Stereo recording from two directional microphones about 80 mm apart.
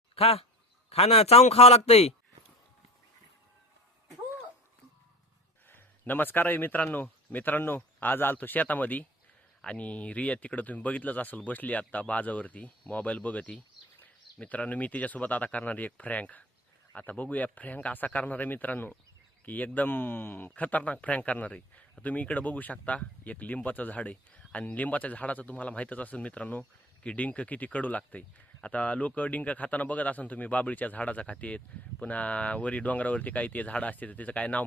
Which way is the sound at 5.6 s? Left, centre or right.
Left.